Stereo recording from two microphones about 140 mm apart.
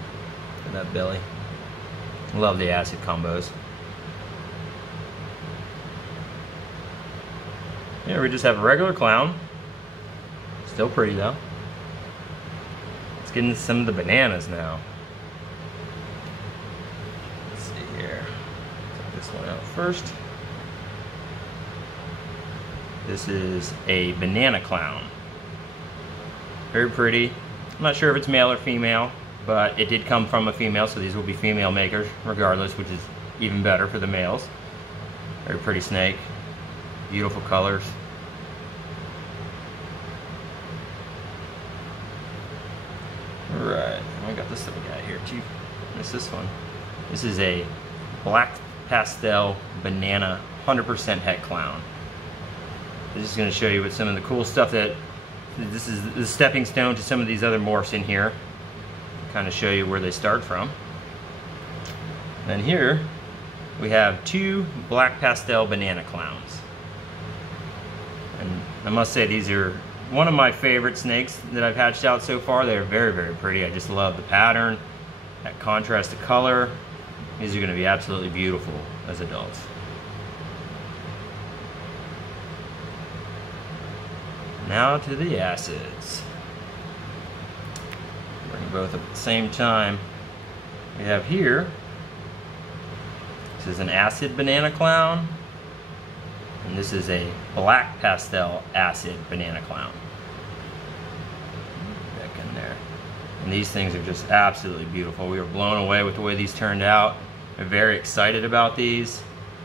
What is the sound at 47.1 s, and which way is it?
A man's voice, 10° right (ahead or behind).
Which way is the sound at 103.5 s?
15° right (ahead or behind).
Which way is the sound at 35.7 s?
15° right (ahead or behind).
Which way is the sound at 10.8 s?
10° right (ahead or behind).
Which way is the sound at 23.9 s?
10° right (ahead or behind).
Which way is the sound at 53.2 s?
10° right (ahead or behind).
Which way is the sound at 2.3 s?
15° right (ahead or behind).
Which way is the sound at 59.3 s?
10° right (ahead or behind).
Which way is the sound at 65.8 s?
10° right (ahead or behind).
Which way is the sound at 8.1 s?
10° right (ahead or behind).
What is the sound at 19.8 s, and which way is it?
Speech, 20° right (ahead or behind).